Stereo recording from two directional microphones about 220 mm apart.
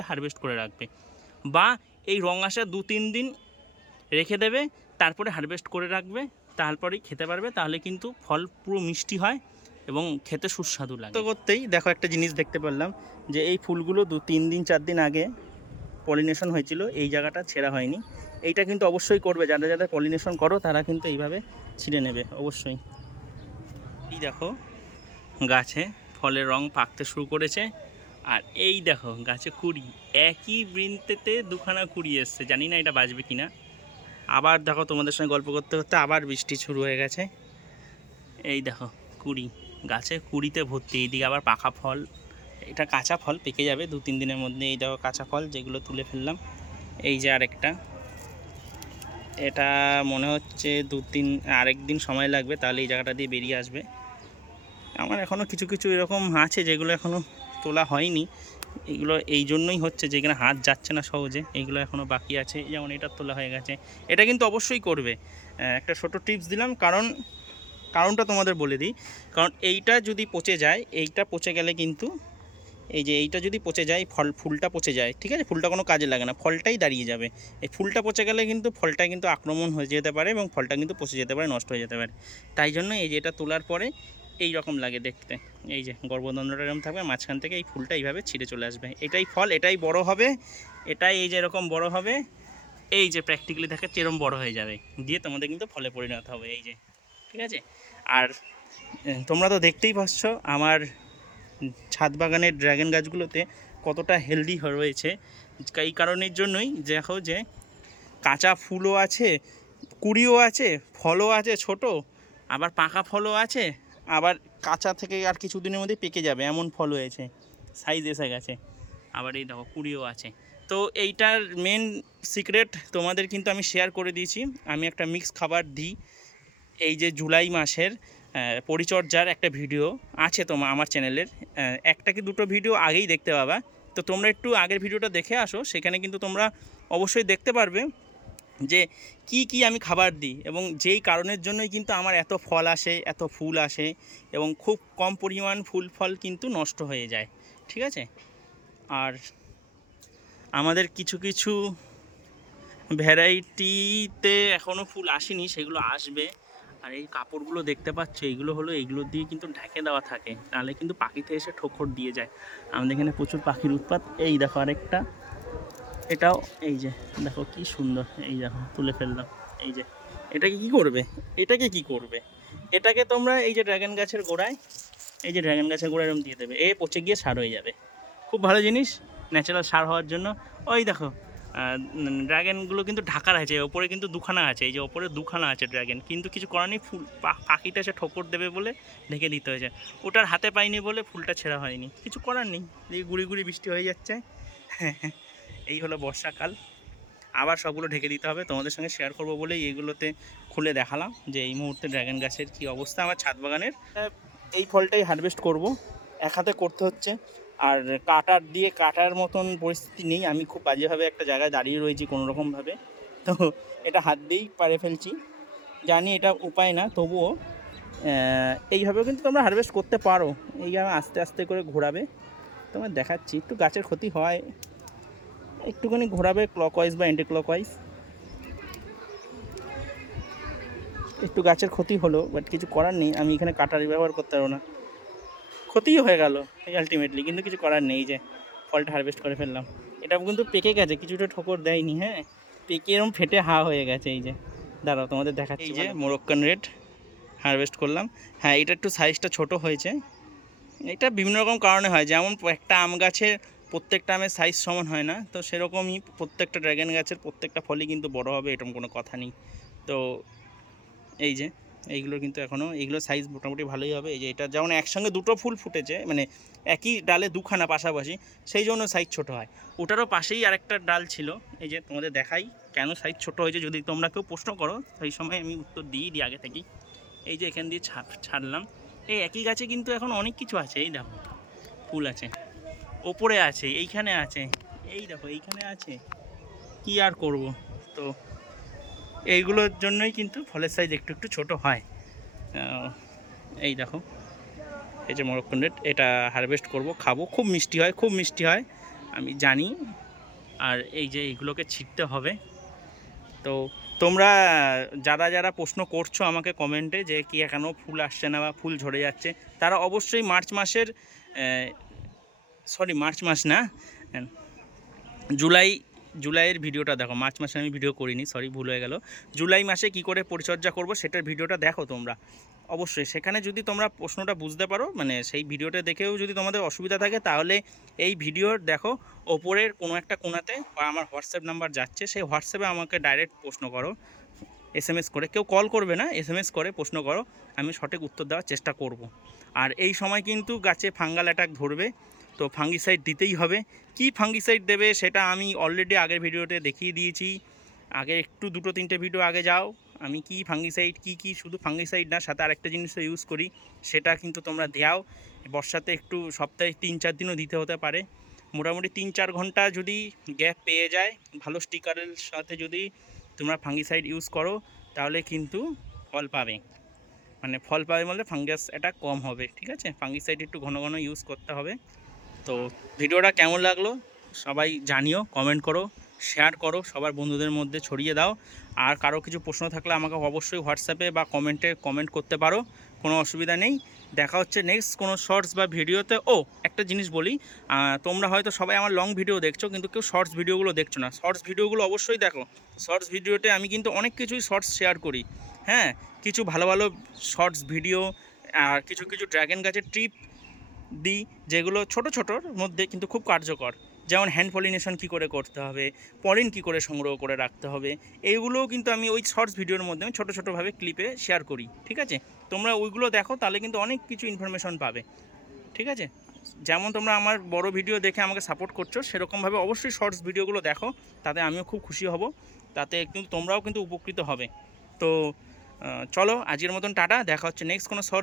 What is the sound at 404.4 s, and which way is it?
A man's voice, 10° left (ahead or behind).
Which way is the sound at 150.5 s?
10° left (ahead or behind).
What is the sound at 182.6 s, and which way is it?
Speech, 15° right (ahead or behind).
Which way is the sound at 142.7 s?
10° left (ahead or behind).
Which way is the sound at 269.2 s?
30° right (ahead or behind).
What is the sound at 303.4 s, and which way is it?
Speech, 15° left (ahead or behind).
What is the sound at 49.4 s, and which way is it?
Speech, 5° left (ahead or behind).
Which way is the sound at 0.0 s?
Centre (ahead or behind).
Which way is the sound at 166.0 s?
Centre (ahead or behind).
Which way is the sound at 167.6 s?
10° right (ahead or behind).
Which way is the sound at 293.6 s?
5° left (ahead or behind).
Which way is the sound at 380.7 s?
5° left (ahead or behind).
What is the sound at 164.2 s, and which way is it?
Speech, 60° right (ahead or behind).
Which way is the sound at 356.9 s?
10° left (ahead or behind).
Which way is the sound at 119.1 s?
Centre (ahead or behind).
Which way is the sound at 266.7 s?
Centre (ahead or behind).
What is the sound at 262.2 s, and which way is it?
Speech, centre (ahead or behind).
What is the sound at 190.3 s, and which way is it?
Speech, 5° left (ahead or behind).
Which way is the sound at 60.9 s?
25° right (ahead or behind).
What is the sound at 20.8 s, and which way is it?
Speech, 20° right (ahead or behind).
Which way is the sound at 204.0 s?
10° right (ahead or behind).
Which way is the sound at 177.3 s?
10° right (ahead or behind).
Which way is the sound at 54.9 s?
15° left (ahead or behind).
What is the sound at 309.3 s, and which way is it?
Speech, 10° left (ahead or behind).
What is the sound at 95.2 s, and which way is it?
Speech, 5° left (ahead or behind).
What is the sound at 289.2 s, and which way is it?
Speech, 5° left (ahead or behind).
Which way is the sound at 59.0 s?
25° right (ahead or behind).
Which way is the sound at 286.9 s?
10° right (ahead or behind).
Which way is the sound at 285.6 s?
10° right (ahead or behind).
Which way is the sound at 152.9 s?
10° left (ahead or behind).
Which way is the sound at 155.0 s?
10° right (ahead or behind).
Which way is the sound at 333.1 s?
10° left (ahead or behind).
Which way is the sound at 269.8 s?
5° left (ahead or behind).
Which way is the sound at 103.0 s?
35° right (ahead or behind).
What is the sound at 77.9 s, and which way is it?
Speech, 5° left (ahead or behind).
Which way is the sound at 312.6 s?
5° right (ahead or behind).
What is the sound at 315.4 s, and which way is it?
Speech, centre (ahead or behind).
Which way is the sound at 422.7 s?
5° left (ahead or behind).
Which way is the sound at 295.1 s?
5° left (ahead or behind).